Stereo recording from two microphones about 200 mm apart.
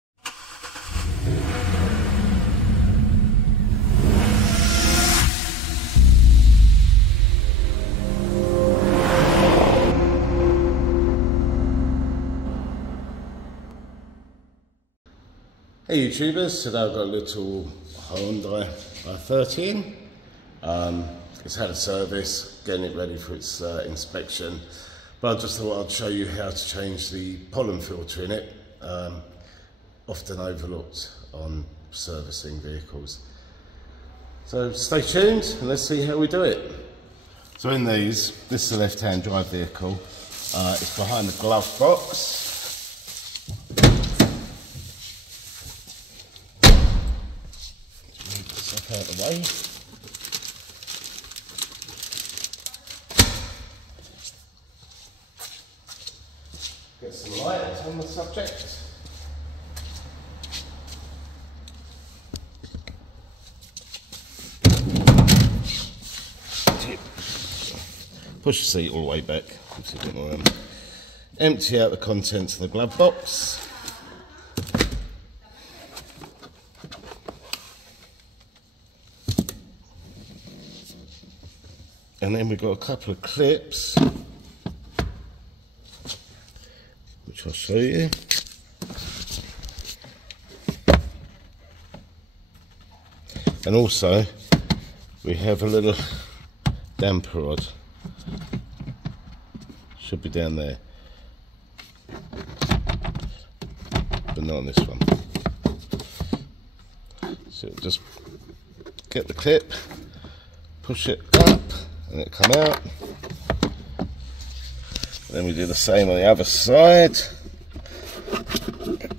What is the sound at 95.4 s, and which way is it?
Speech, 20° right (ahead or behind).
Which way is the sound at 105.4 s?
25° right (ahead or behind).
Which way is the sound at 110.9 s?
20° right (ahead or behind).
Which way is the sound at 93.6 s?
20° right (ahead or behind).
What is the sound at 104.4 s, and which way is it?
Speech, 25° right (ahead or behind).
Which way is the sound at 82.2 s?
45° right (ahead or behind).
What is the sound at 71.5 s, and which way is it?
Speech, 45° right (ahead or behind).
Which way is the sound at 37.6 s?
10° right (ahead or behind).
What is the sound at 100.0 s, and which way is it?
Speech, 25° right (ahead or behind).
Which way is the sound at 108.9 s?
20° right (ahead or behind).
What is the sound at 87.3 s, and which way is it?
Speech, 45° right (ahead or behind).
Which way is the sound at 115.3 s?
10° right (ahead or behind).